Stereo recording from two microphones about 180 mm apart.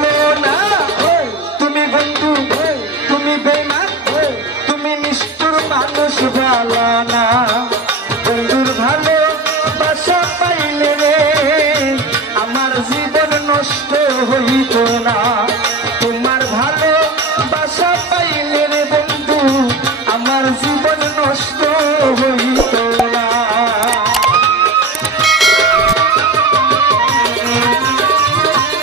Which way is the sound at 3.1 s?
15° right (ahead or behind).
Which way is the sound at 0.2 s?
15° right (ahead or behind).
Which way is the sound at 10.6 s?
10° right (ahead or behind).